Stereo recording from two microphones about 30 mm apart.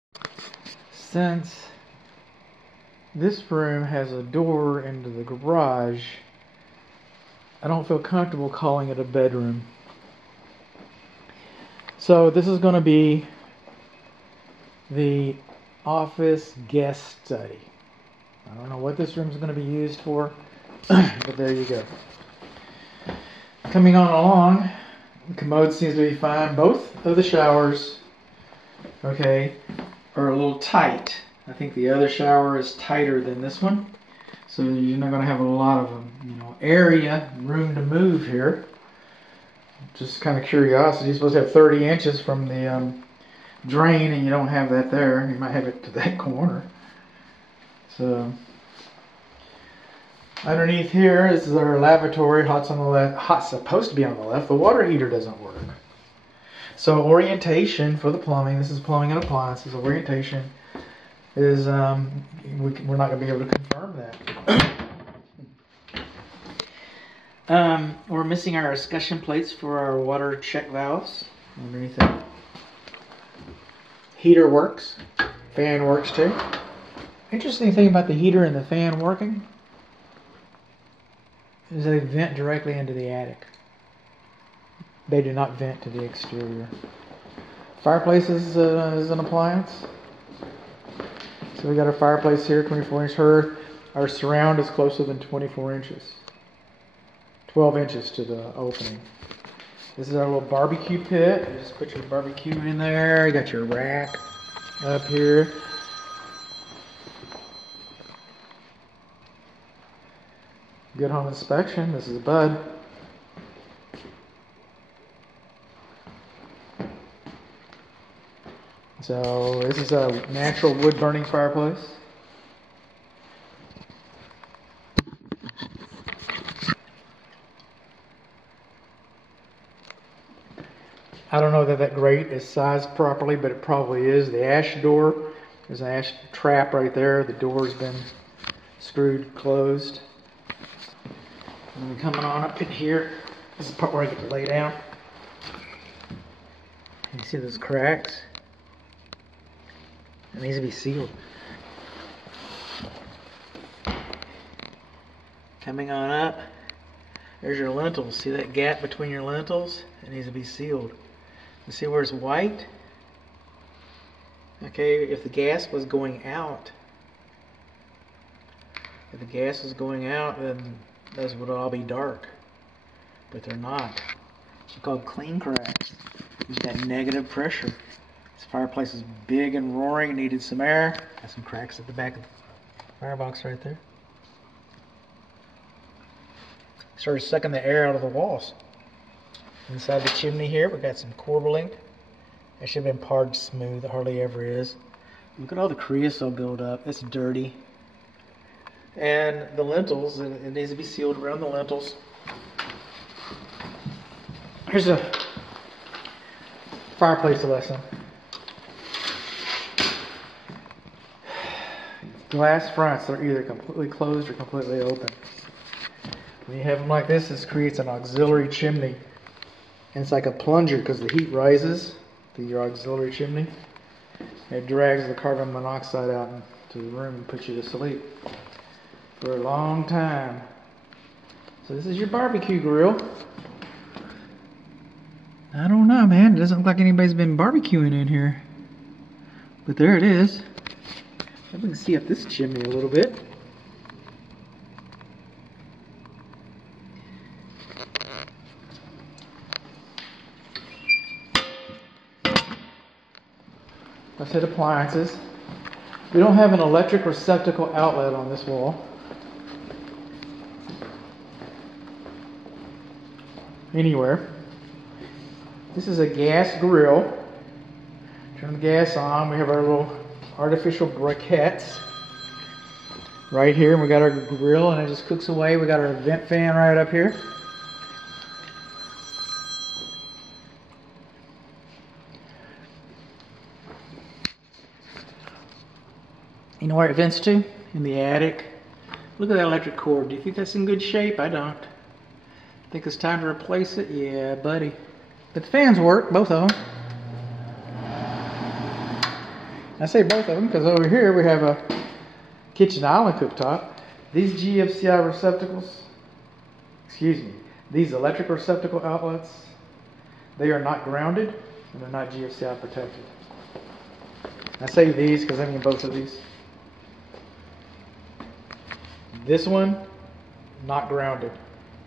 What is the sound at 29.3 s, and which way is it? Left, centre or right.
A man's voice, centre.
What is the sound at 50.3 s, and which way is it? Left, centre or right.
Speech, centre.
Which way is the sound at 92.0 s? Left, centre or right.
Centre.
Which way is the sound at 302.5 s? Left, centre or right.
Centre.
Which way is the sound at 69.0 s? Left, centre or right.
Centre.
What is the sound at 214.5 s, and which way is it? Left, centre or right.
Speech, centre.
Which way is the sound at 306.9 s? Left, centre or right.
Centre.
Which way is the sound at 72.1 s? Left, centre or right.
Centre.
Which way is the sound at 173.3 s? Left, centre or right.
Left.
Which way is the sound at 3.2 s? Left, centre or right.
Centre.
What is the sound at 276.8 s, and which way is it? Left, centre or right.
Telephone bell ringing, centre.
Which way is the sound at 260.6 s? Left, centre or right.
Centre.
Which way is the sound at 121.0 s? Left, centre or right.
Centre.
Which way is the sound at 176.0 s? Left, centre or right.
Left.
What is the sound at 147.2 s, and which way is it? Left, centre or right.
Speech, centre.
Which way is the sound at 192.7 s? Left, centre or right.
Centre.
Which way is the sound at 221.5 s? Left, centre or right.
Centre.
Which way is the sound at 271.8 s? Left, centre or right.
Centre.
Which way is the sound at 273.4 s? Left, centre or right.
Centre.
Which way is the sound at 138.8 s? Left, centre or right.
Centre.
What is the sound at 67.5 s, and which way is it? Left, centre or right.
Speech, centre.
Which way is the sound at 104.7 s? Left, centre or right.
Centre.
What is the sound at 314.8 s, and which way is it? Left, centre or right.
A man's voice, centre.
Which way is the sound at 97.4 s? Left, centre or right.
Centre.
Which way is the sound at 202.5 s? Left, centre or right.
Centre.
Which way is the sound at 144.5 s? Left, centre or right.
Centre.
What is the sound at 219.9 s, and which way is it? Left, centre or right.
Speech, centre.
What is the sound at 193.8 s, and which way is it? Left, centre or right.
Speech, centre.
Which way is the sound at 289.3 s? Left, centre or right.
Centre.